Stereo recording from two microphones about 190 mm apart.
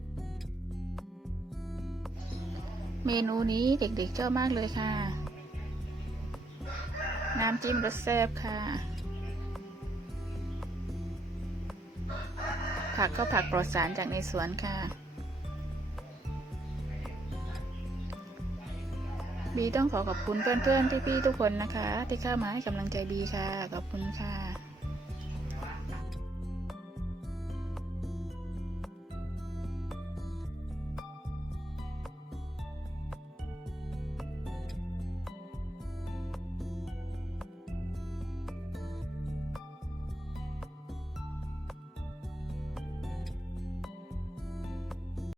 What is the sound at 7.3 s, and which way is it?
Speech, 15° right (ahead or behind).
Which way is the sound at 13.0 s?
15° right (ahead or behind).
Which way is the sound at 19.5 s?
15° right (ahead or behind).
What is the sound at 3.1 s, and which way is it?
A woman's voice, 20° right (ahead or behind).